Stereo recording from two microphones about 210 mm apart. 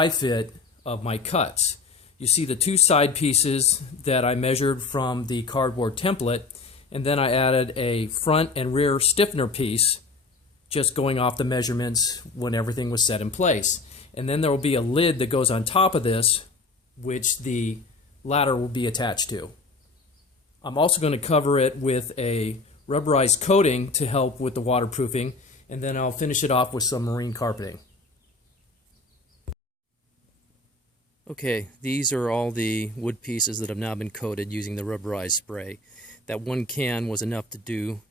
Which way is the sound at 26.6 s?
20° left (ahead or behind).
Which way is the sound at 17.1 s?
35° left (ahead or behind).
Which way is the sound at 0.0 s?
20° left (ahead or behind).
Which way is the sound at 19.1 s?
20° left (ahead or behind).